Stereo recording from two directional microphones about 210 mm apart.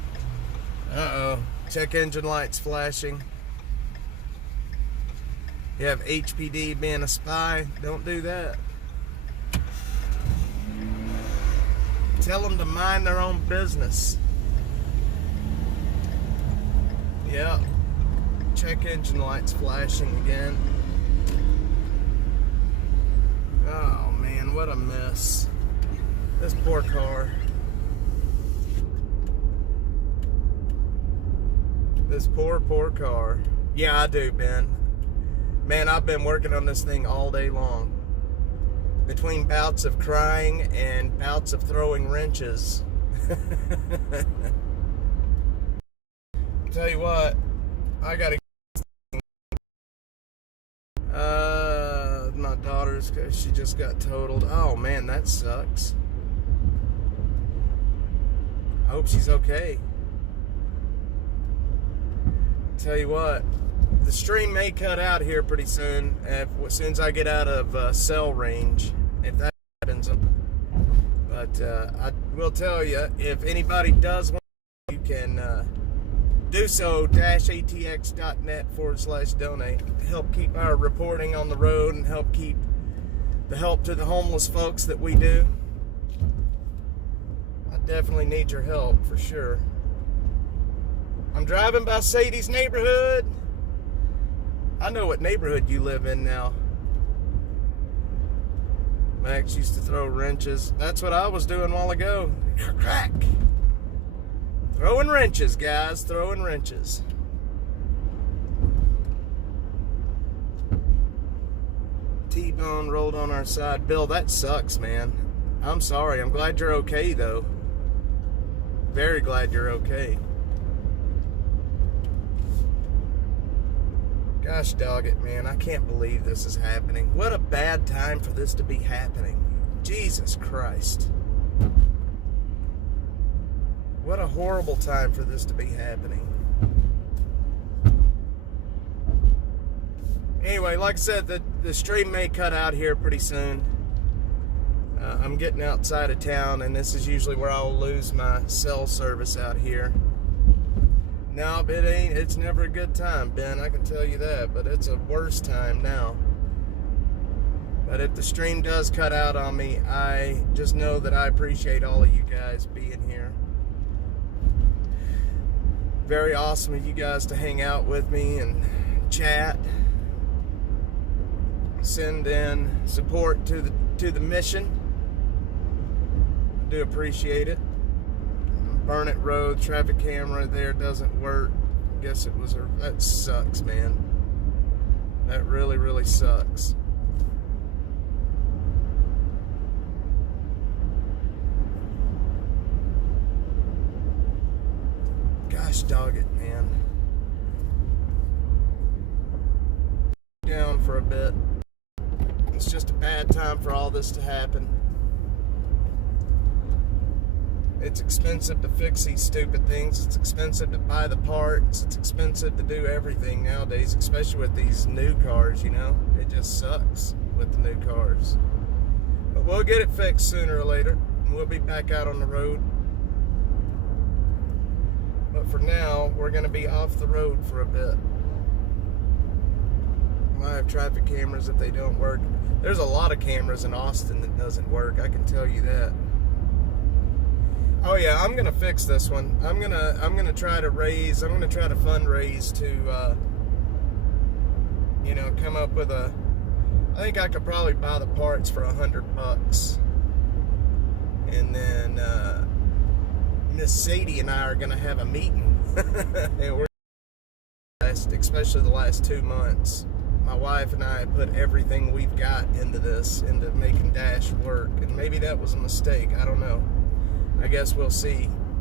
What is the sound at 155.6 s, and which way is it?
Speech, 15° left (ahead or behind).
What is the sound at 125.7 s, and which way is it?
Speech, 10° left (ahead or behind).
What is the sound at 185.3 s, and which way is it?
Speech, 10° left (ahead or behind).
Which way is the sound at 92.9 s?
15° left (ahead or behind).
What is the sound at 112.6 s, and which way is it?
Speech, 10° left (ahead or behind).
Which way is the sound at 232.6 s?
15° left (ahead or behind).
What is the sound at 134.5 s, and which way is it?
Speech, 15° left (ahead or behind).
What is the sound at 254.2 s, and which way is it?
Speech, 15° left (ahead or behind).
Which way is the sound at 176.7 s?
10° left (ahead or behind).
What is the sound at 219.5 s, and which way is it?
Speech, 15° left (ahead or behind).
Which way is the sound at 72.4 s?
15° left (ahead or behind).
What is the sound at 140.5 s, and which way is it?
Speech, 15° left (ahead or behind).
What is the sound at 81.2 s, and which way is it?
Speech, 15° left (ahead or behind).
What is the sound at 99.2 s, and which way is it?
Speech, 15° left (ahead or behind).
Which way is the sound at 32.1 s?
15° left (ahead or behind).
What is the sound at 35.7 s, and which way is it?
Speech, 15° left (ahead or behind).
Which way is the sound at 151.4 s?
15° left (ahead or behind).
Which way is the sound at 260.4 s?
15° left (ahead or behind).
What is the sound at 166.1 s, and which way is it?
Speech, 10° left (ahead or behind).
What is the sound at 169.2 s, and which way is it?
Speech, 10° left (ahead or behind).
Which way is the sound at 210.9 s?
15° left (ahead or behind).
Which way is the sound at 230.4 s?
15° left (ahead or behind).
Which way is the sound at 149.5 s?
10° left (ahead or behind).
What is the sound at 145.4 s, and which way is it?
Speech, 15° left (ahead or behind).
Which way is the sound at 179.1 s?
10° left (ahead or behind).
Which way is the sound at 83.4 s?
15° left (ahead or behind).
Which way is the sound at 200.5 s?
15° left (ahead or behind).